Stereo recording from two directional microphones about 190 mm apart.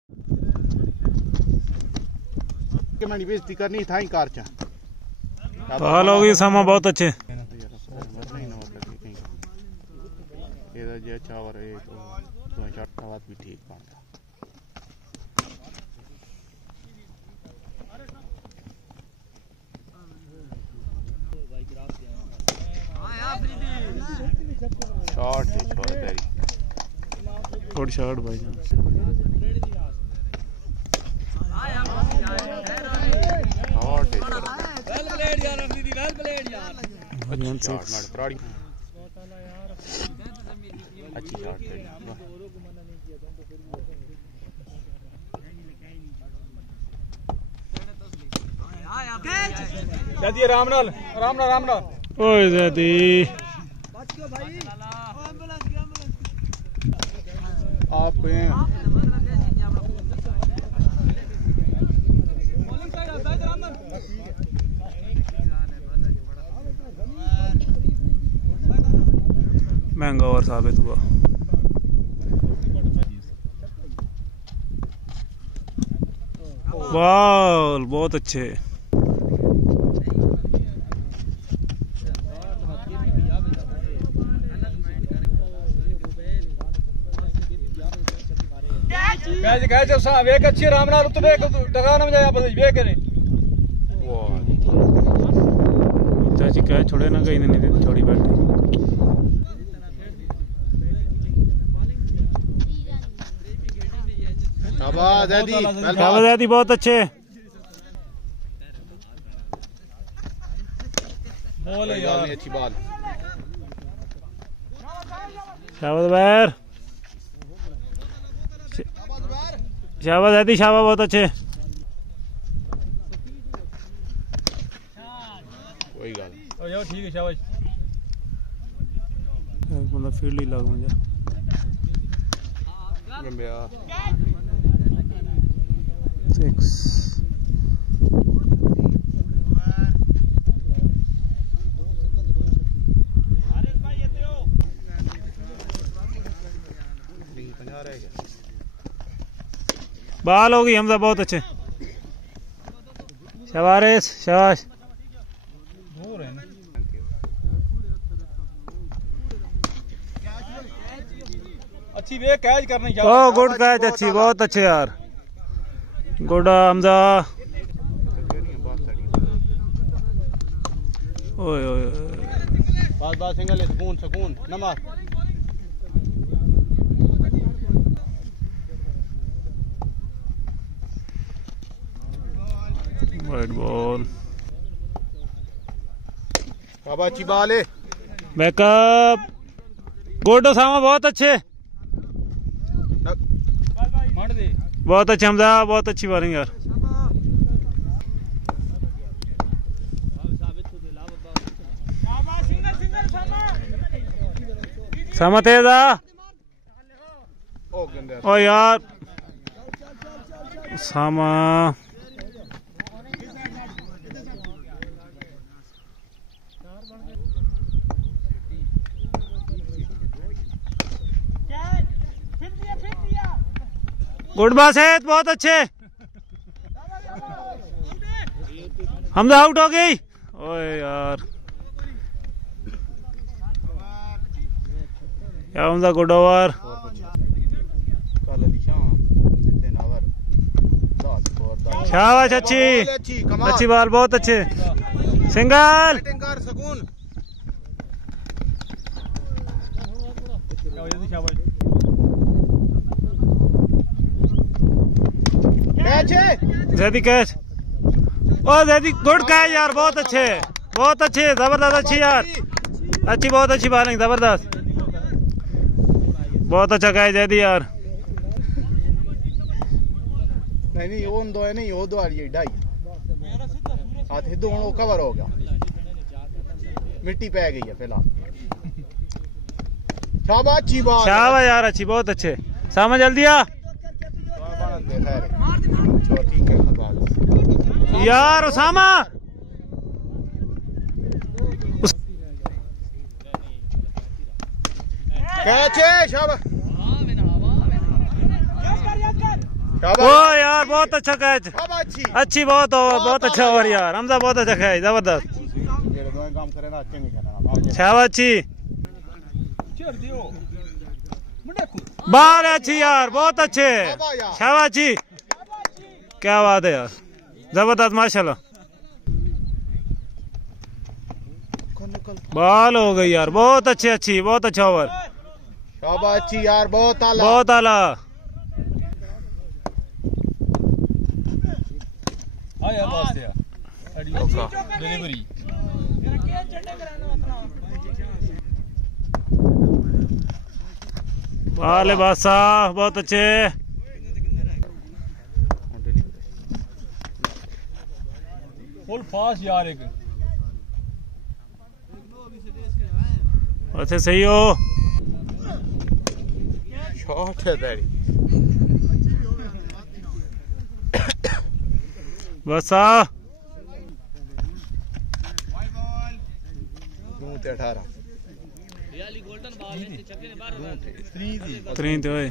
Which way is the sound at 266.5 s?
5° left (ahead or behind).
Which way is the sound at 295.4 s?
35° left (ahead or behind).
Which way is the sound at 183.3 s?
Centre (ahead or behind).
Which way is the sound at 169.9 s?
15° right (ahead or behind).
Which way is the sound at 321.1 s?
15° right (ahead or behind).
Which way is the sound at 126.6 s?
90° left.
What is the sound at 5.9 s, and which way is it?
Speech, 5° right (ahead or behind).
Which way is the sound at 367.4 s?
70° left (ahead or behind).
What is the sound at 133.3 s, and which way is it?
Speech, 35° left (ahead or behind).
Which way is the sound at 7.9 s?
50° left (ahead or behind).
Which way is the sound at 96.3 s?
15° right (ahead or behind).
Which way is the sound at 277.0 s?
50° left (ahead or behind).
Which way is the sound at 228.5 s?
30° right (ahead or behind).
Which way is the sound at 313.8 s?
45° left (ahead or behind).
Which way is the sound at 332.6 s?
55° left (ahead or behind).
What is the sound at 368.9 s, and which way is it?
Speech, 30° right (ahead or behind).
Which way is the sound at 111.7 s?
65° left (ahead or behind).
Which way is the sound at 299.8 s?
15° left (ahead or behind).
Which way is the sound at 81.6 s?
40° right (ahead or behind).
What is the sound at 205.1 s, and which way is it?
Speech, 10° right (ahead or behind).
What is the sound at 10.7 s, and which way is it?
Speech, 50° left (ahead or behind).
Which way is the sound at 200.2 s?
30° right (ahead or behind).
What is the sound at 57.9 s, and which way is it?
Speech, 50° left (ahead or behind).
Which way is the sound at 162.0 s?
40° left (ahead or behind).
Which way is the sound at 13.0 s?
45° left (ahead or behind).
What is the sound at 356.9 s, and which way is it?
Speech, 40° left (ahead or behind).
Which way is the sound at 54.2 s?
40° right (ahead or behind).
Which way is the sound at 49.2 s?
5° right (ahead or behind).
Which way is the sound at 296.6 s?
55° right (ahead or behind).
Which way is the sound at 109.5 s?
15° left (ahead or behind).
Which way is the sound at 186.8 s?
40° left (ahead or behind).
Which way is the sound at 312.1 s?
Centre (ahead or behind).